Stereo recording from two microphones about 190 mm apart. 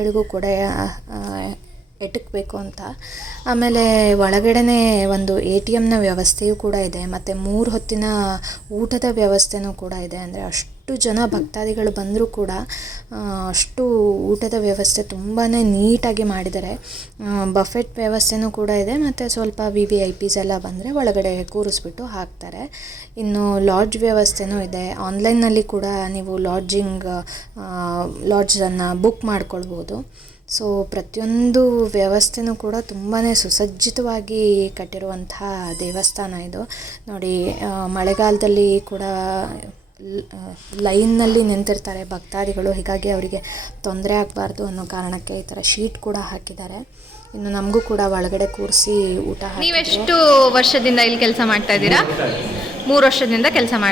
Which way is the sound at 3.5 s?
15° right (ahead or behind).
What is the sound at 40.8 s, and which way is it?
A woman's voice, 20° right (ahead or behind).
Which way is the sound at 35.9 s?
15° right (ahead or behind).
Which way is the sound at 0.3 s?
15° right (ahead or behind).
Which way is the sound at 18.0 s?
15° right (ahead or behind).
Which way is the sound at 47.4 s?
15° right (ahead or behind).